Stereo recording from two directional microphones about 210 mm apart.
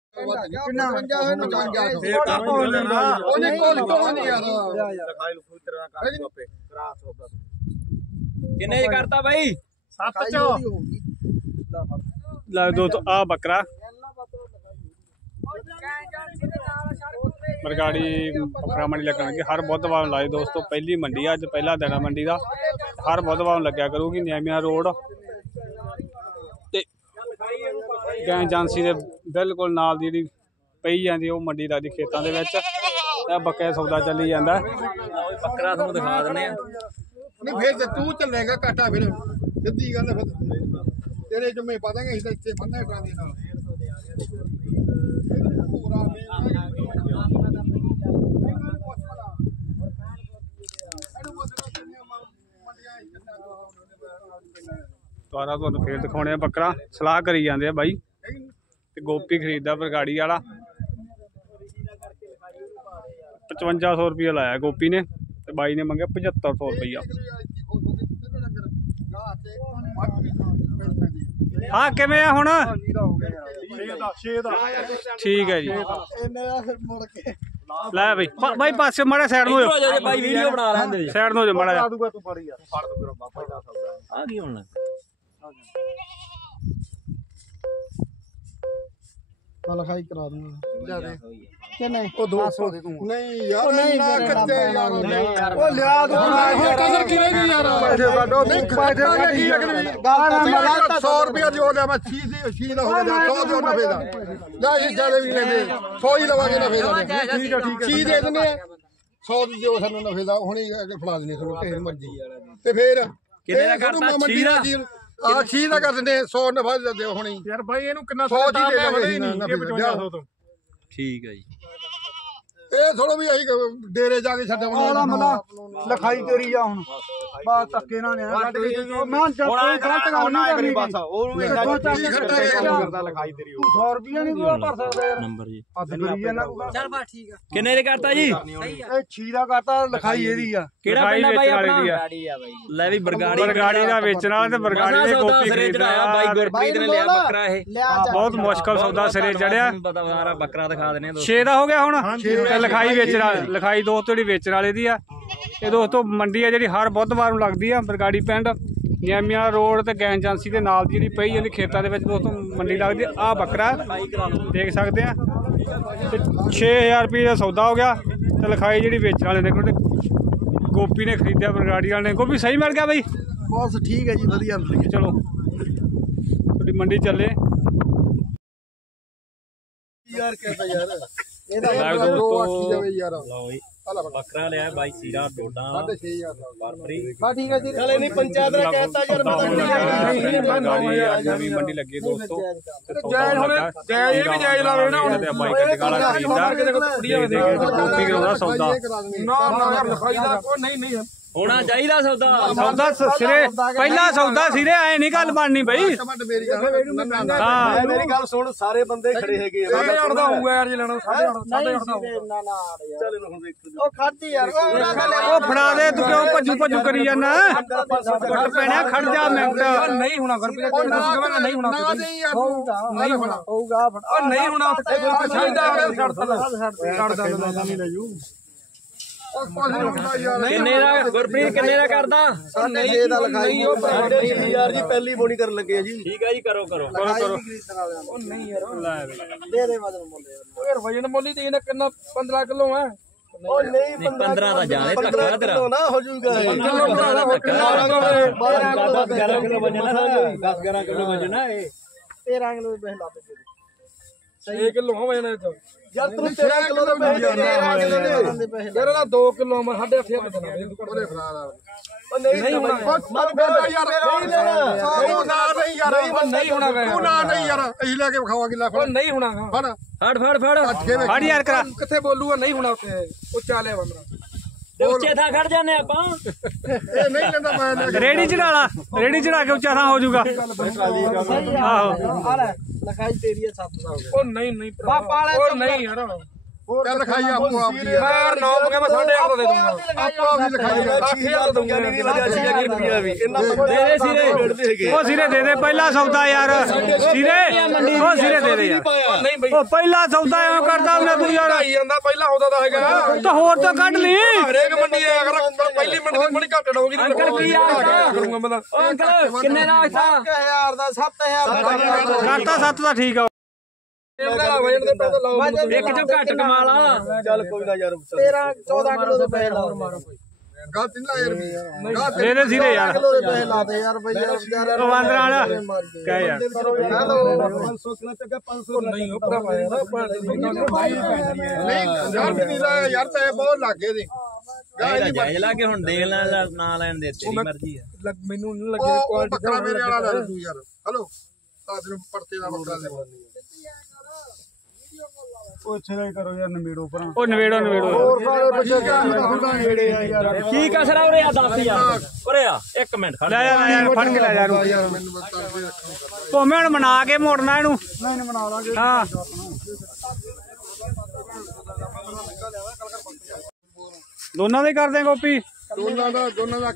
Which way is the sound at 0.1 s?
55° right (ahead or behind).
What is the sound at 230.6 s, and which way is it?
Speech, 55° right (ahead or behind).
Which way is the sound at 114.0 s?
50° right (ahead or behind).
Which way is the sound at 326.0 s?
5° right (ahead or behind).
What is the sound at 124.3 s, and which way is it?
Speech, 10° right (ahead or behind).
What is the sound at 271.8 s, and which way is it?
Speech, 20° right (ahead or behind).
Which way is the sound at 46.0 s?
35° right (ahead or behind).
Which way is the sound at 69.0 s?
30° left (ahead or behind).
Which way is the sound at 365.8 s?
40° right (ahead or behind).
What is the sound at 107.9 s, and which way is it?
A man's voice, 35° left (ahead or behind).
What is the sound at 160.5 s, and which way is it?
Speech, 5° right (ahead or behind).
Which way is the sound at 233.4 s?
20° right (ahead or behind).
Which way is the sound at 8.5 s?
55° right (ahead or behind).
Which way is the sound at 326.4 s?
30° left (ahead or behind).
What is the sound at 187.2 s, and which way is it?
A man's voice, 25° left (ahead or behind).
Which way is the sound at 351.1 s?
30° right (ahead or behind).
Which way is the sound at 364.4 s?
5° right (ahead or behind).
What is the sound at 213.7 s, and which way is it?
A man's voice, 10° left (ahead or behind).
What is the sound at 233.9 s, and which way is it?
A man's voice, 20° left (ahead or behind).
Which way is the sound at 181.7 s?
5° left (ahead or behind).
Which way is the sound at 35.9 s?
35° right (ahead or behind).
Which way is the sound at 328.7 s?
5° right (ahead or behind).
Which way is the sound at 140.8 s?
55° right (ahead or behind).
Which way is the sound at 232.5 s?
Centre (ahead or behind).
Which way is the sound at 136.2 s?
5° left (ahead or behind).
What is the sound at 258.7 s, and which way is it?
Speech, 20° right (ahead or behind).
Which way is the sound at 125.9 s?
Centre (ahead or behind).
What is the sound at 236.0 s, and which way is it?
A man's voice, 50° right (ahead or behind).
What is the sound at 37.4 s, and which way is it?
A man's voice, 50° right (ahead or behind).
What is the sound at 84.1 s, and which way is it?
Speech, 45° right (ahead or behind).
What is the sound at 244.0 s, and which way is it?
A man's voice, 50° right (ahead or behind).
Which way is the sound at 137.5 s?
40° right (ahead or behind).